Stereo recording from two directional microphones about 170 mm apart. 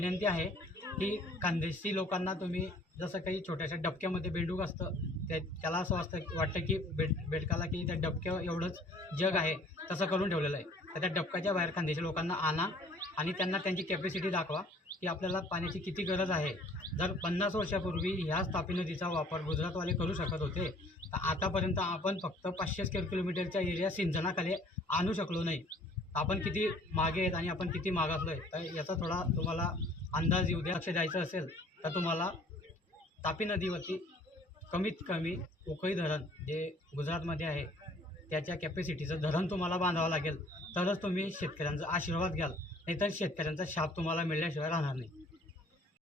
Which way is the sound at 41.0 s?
45° left (ahead or behind).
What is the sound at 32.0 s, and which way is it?
A man's voice, 10° left (ahead or behind).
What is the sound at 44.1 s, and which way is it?
A man's voice, 40° left (ahead or behind).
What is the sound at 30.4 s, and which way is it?
Speech, 45° left (ahead or behind).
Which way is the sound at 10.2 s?
45° left (ahead or behind).